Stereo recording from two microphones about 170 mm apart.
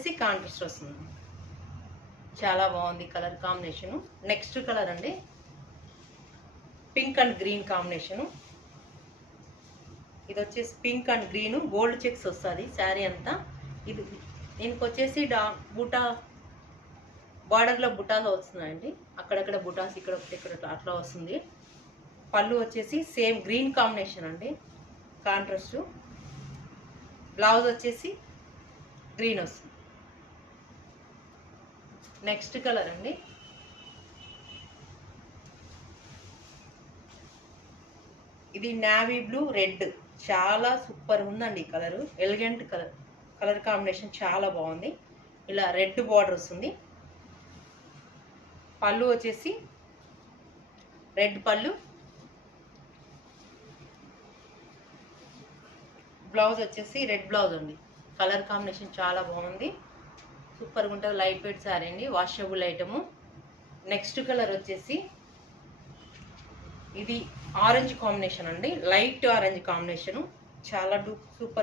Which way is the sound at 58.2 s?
15° right (ahead or behind).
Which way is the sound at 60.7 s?
10° right (ahead or behind).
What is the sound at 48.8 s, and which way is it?
A woman's voice, 10° right (ahead or behind).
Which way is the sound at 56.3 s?
10° right (ahead or behind).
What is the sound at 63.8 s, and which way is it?
A woman's voice, 15° right (ahead or behind).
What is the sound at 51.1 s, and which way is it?
A woman's voice, 15° right (ahead or behind).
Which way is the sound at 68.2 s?
15° right (ahead or behind).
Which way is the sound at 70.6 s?
15° right (ahead or behind).